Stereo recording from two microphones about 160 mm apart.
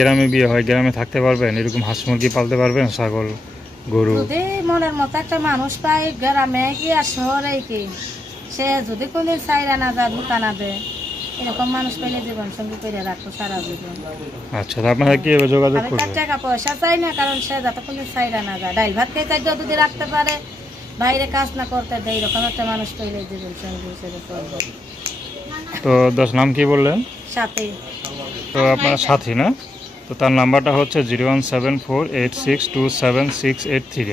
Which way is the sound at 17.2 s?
15° right (ahead or behind).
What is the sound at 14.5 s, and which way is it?
Speech, centre (ahead or behind).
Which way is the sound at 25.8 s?
Centre (ahead or behind).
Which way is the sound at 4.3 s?
15° right (ahead or behind).